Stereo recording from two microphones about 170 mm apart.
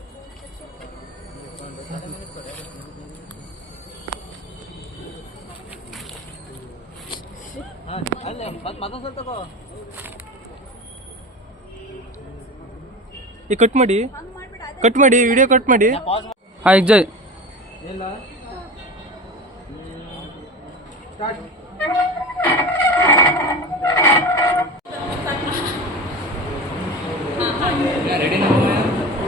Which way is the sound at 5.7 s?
Centre (ahead or behind).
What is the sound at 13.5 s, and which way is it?
Speech, 45° right (ahead or behind).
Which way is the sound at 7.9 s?
40° left (ahead or behind).